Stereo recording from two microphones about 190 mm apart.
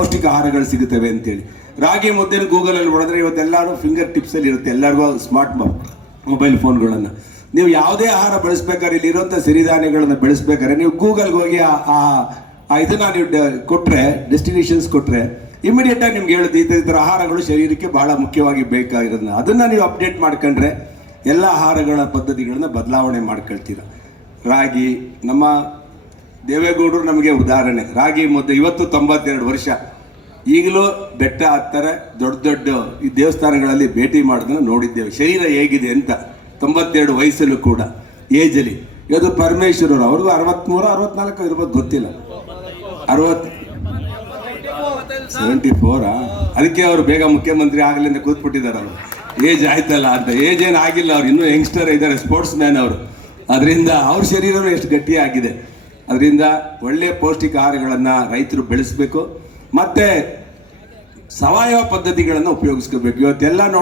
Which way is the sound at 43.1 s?
40° right (ahead or behind).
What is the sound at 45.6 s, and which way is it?
A man's voice, 45° right (ahead or behind).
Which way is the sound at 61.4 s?
40° right (ahead or behind).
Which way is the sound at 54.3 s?
40° right (ahead or behind).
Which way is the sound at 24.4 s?
40° right (ahead or behind).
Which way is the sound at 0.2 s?
45° right (ahead or behind).